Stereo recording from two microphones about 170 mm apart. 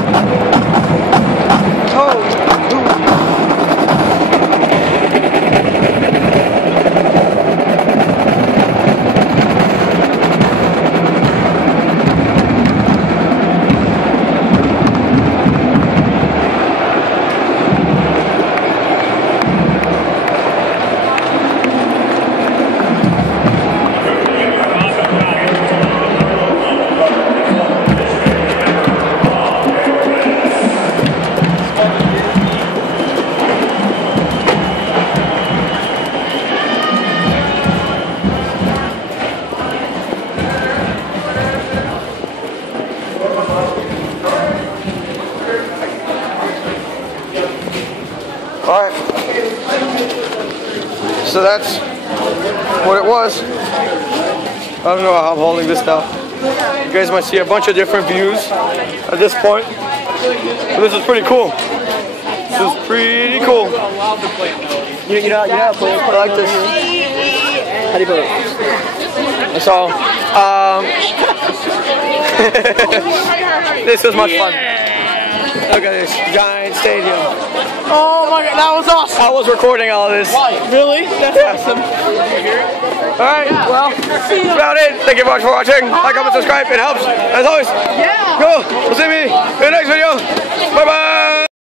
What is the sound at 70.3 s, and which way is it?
A man's voice, centre (ahead or behind).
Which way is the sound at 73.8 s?
10° right (ahead or behind).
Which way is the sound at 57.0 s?
Centre (ahead or behind).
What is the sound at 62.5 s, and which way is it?
Speech, 15° right (ahead or behind).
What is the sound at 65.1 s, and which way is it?
Speech, 10° right (ahead or behind).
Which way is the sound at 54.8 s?
Centre (ahead or behind).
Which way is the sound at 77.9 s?
15° left (ahead or behind).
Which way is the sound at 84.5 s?
10° right (ahead or behind).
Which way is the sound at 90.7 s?
10° right (ahead or behind).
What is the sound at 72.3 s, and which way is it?
Speech, 20° right (ahead or behind).